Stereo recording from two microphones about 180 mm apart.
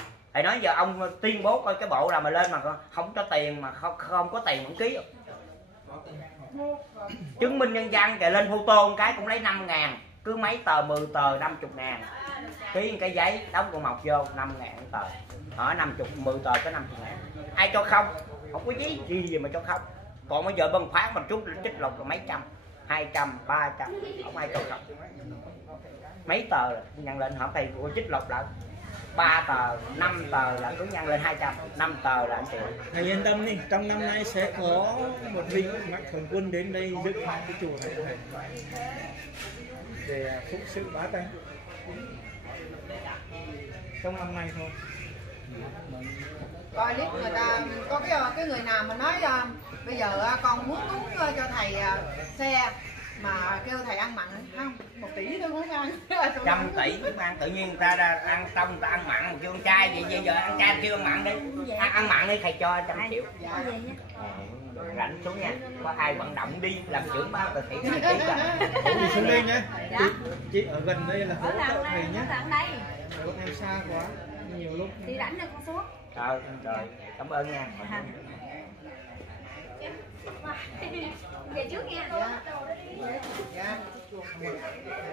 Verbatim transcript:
Thầy nói giờ ông tuyên bố coi cái bộ nào mà lên mà không cho tiền, mà không không có tiền vẫn ký. Chứng minh nhân dân kìa, lên photo một cái cũng lấy năm ngàn, cứ mấy tờ mười tờ năm mươi ngàn, ký cái giấy đóng con mọc vô năm ngàn tờ, ở năm mươi mười tờ có năm mươi ngàn. Ai cho không? Không có giấy gì, gì mà cho không. Còn bây giờ bần phát một chút trích lục là mấy trăm, hai trăm, ba trăm, không ai cho không. Mấy tờ là nhân lên họ thầy của trích lục lại ba tờ, năm tờ là cứ nhân lên hai trăm, năm tờ là anh triệu. Thầy yên tâm đi, trong năm nay sẽ có một vị Mạnh Thường Quân đến đây dựng cái chùa này để phụng sự bá tánh. Trong năm nay thôi. Coi clip người ta có cái cái người nào mà nói uh, bây giờ uh, con muốn cúng uh, cho thầy uh, xe mà kêu thầy ăn mặn không, một tỷ tôi muốn ăn. Trăm tỷ cũng ăn, tự nhiên người ta ra ăn trong người ta ăn mặn, một kêu ăn chay vậy, vậy giờ ăn chay kêu ăn mặn đi, ăn, ăn mặn đi thầy cho trăm triệu. Dạ. Rảnh xuống nha, có ai vận động đi làm trưởng bao từ thiện hai tỷ cả. Đi xuống đây nhé. Dạ. Chị, chị ở gần đây là hỗ trợ thầy nhé. Ở em xa quá, nhiều lúc. Đi rảnh được con xuống. Trời, rồi, cảm ơn nha. Về trước nha. Dạ. Dạ.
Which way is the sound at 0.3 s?
20° left (ahead or behind).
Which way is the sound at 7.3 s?
15° left (ahead or behind).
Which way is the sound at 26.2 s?
20° left (ahead or behind).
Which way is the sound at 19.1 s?
20° left (ahead or behind).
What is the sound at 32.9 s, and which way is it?
Speech, 60° right (ahead or behind).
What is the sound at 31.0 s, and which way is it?
Speech, 20° left (ahead or behind).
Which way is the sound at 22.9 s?
20° left (ahead or behind).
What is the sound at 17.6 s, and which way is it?
A man's voice, 20° left (ahead or behind).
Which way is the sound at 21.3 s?
20° left (ahead or behind).